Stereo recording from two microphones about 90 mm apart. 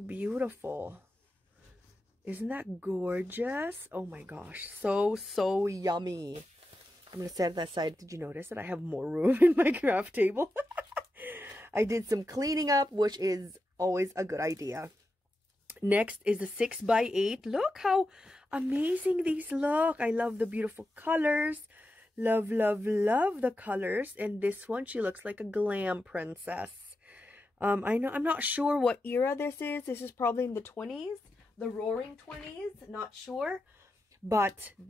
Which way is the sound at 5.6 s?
40° right (ahead or behind).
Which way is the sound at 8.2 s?
25° right (ahead or behind).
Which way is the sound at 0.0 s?
15° right (ahead or behind).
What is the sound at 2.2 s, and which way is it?
Speech, 20° right (ahead or behind).